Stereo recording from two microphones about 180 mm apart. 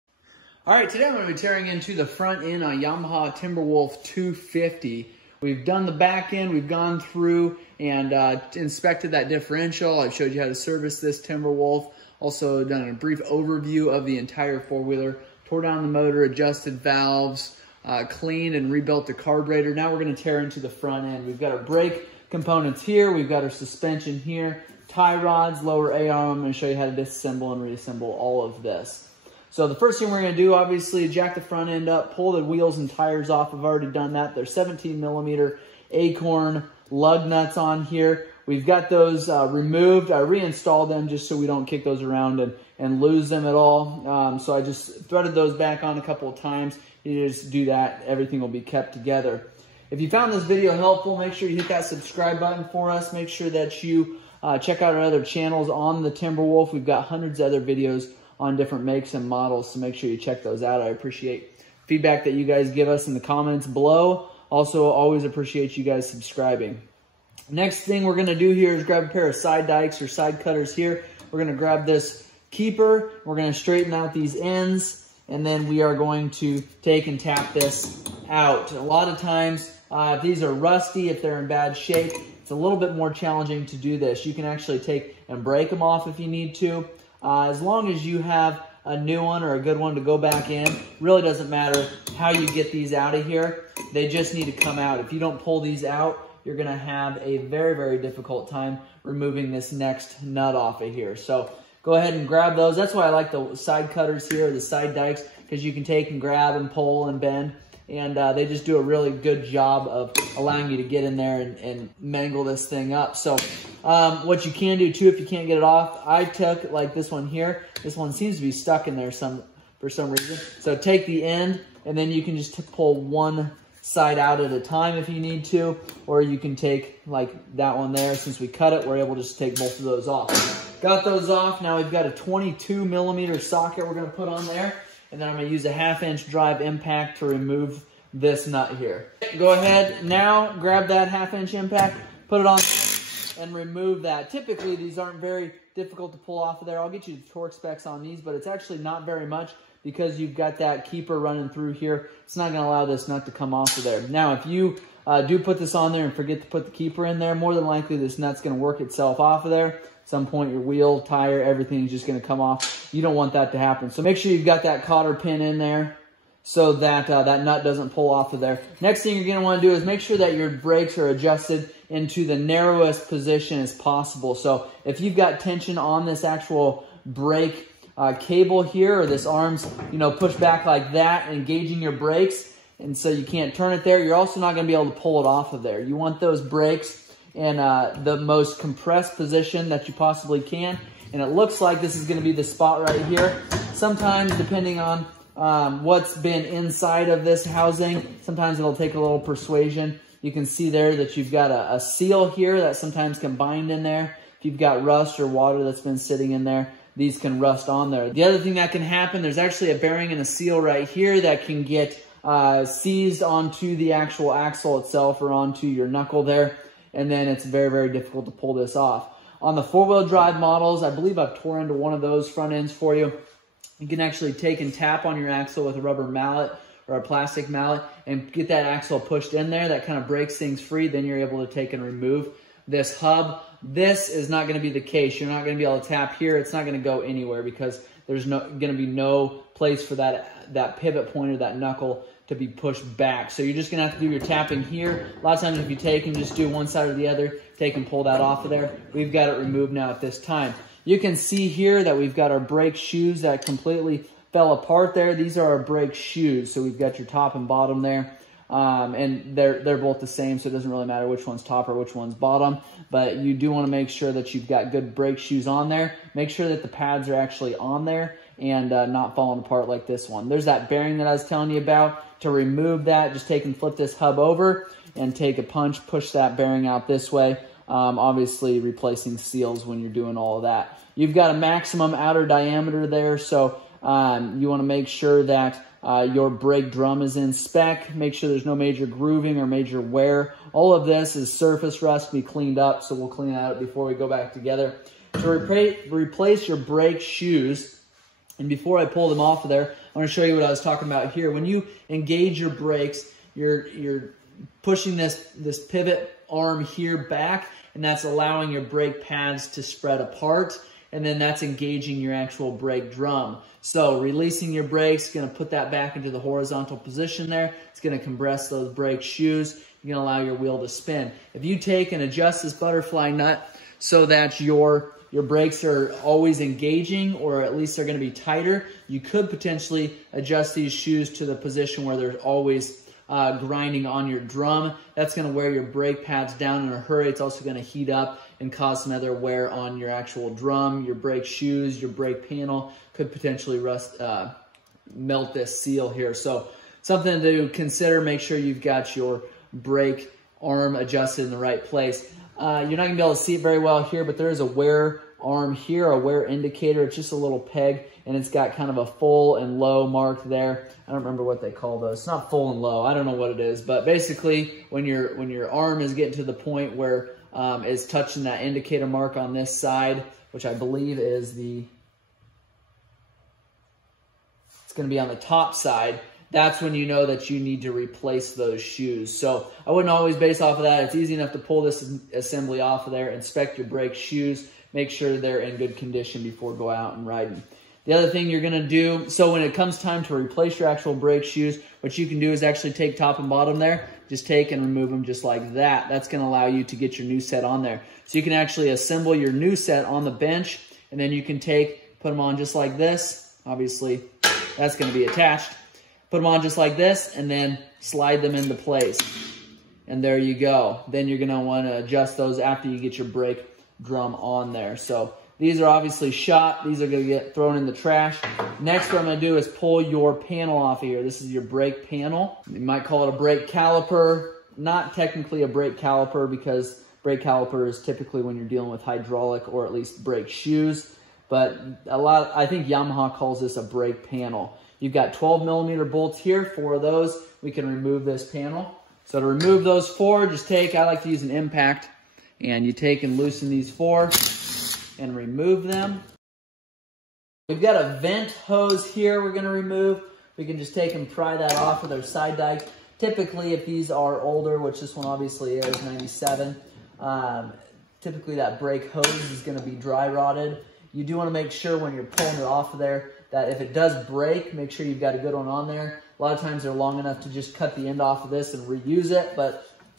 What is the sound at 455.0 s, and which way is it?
Speech, 10° right (ahead or behind).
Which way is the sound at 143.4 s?
35° right (ahead or behind).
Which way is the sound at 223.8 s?
40° right (ahead or behind).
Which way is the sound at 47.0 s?
40° right (ahead or behind).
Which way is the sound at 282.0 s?
35° right (ahead or behind).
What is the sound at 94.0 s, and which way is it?
Speech, 35° right (ahead or behind).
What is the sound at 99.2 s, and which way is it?
Speech, 35° right (ahead or behind).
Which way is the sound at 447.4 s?
35° right (ahead or behind).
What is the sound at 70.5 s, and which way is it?
Speech, 35° right (ahead or behind).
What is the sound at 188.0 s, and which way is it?
Speech, 30° right (ahead or behind).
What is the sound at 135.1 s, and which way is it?
Speech, 40° right (ahead or behind).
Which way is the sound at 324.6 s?
35° right (ahead or behind).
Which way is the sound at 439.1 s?
35° right (ahead or behind).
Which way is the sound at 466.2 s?
30° right (ahead or behind).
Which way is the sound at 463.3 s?
30° right (ahead or behind).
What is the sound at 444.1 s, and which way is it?
Camera, 15° right (ahead or behind).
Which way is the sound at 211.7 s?
35° right (ahead or behind).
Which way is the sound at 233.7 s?
40° right (ahead or behind).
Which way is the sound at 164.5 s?
35° right (ahead or behind).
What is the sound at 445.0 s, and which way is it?
A man's voice, 35° right (ahead or behind).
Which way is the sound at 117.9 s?
35° right (ahead or behind).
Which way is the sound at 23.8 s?
35° right (ahead or behind).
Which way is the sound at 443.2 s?
35° right (ahead or behind).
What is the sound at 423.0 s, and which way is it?
A man's voice, 40° right (ahead or behind).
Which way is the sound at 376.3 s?
35° right (ahead or behind).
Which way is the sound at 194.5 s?
30° right (ahead or behind).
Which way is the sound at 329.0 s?
35° right (ahead or behind).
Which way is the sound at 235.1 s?
35° right (ahead or behind).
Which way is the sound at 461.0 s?
25° right (ahead or behind).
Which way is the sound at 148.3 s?
35° right (ahead or behind).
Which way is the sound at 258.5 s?
40° right (ahead or behind).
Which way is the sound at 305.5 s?
35° right (ahead or behind).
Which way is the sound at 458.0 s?
30° right (ahead or behind).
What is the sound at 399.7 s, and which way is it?
Speech, 45° right (ahead or behind).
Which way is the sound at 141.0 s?
35° right (ahead or behind).